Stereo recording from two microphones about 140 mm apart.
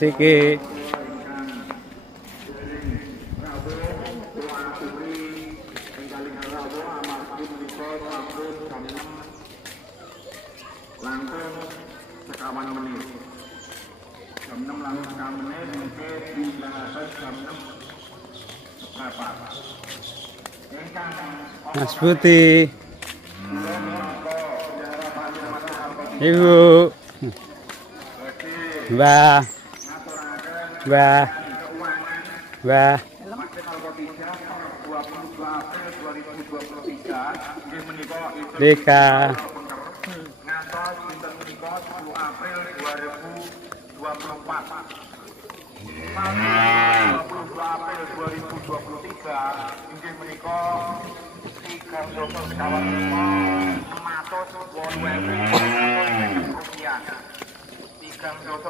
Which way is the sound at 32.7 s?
25° right (ahead or behind).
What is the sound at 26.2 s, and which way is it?
Speech, 35° right (ahead or behind).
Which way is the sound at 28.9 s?
30° right (ahead or behind).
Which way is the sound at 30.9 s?
25° right (ahead or behind).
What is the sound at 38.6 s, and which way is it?
Speech, 30° right (ahead or behind).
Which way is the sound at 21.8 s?
30° right (ahead or behind).